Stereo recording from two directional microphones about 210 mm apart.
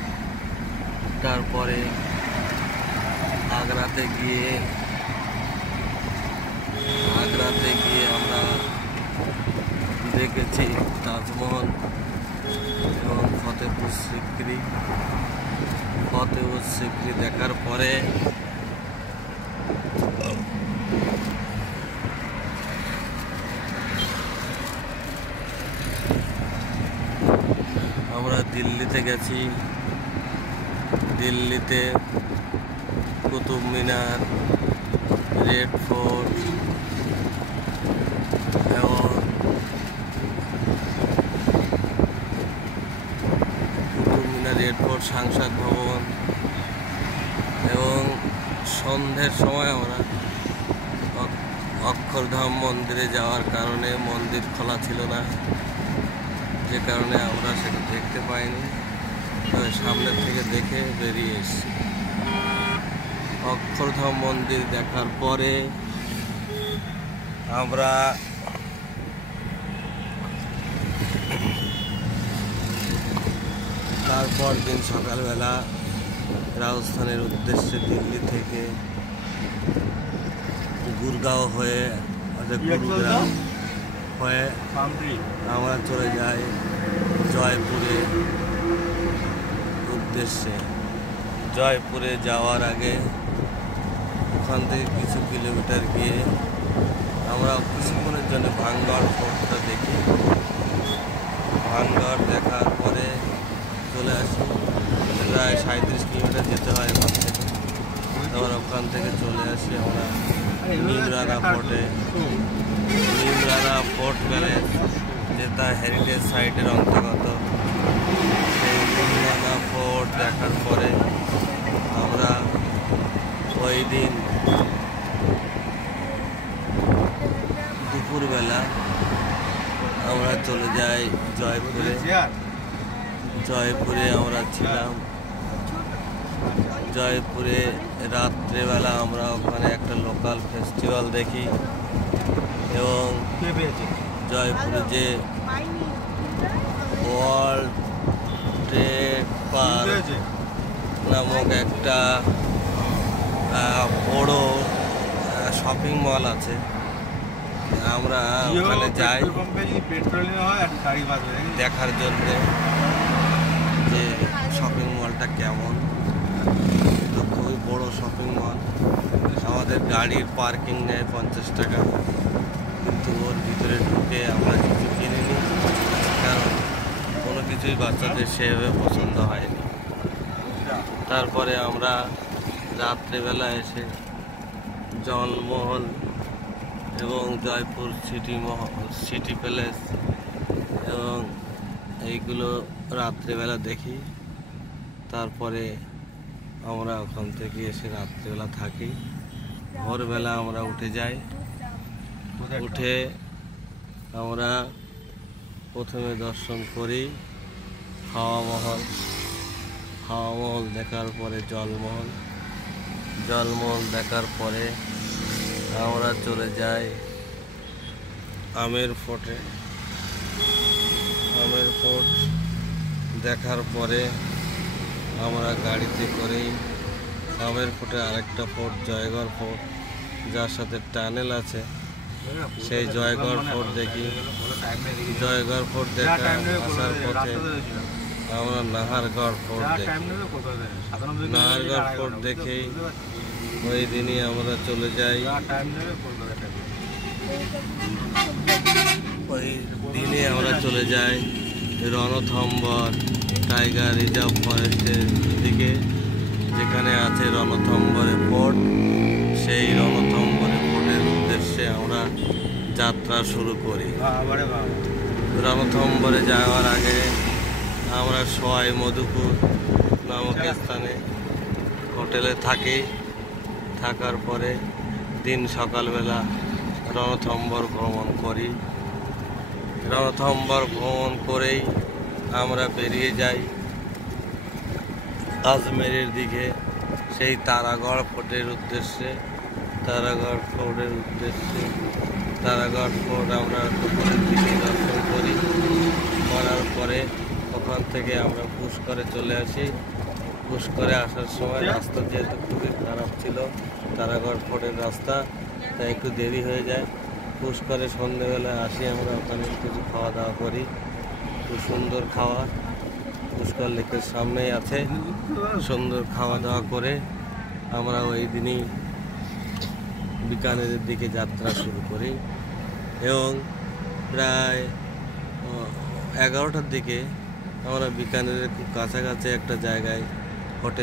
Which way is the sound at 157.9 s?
10° right (ahead or behind).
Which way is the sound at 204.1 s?
10° right (ahead or behind).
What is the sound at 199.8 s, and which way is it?
Speech, 5° right (ahead or behind).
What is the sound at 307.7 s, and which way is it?
Speech, 10° right (ahead or behind).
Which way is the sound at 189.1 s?
Centre (ahead or behind).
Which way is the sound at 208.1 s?
5° right (ahead or behind).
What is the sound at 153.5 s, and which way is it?
Speech, centre (ahead or behind).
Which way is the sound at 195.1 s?
Centre (ahead or behind).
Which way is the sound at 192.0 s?
5° right (ahead or behind).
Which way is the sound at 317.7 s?
20° right (ahead or behind).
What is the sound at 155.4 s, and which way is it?
Speech, 10° right (ahead or behind).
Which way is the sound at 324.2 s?
10° right (ahead or behind).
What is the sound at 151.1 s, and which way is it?
Speech, 5° right (ahead or behind).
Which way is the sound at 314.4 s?
10° right (ahead or behind).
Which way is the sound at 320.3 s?
15° right (ahead or behind).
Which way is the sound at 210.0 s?
10° right (ahead or behind).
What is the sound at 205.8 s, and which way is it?
Speech, 10° right (ahead or behind).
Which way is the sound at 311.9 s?
40° right (ahead or behind).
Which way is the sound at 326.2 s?
10° right (ahead or behind).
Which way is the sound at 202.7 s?
Centre (ahead or behind).